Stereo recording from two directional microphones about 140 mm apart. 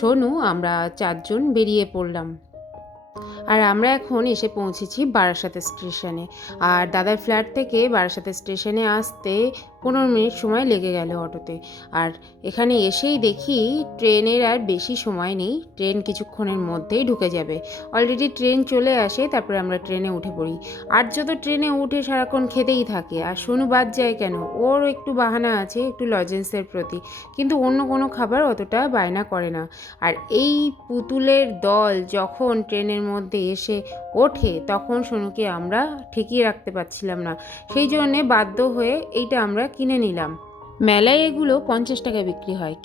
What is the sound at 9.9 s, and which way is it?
A woman's voice, 10° left (ahead or behind).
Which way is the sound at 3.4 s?
30° left (ahead or behind).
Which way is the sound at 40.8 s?
45° left (ahead or behind).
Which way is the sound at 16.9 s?
25° left (ahead or behind).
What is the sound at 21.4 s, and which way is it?
A woman's voice, 15° left (ahead or behind).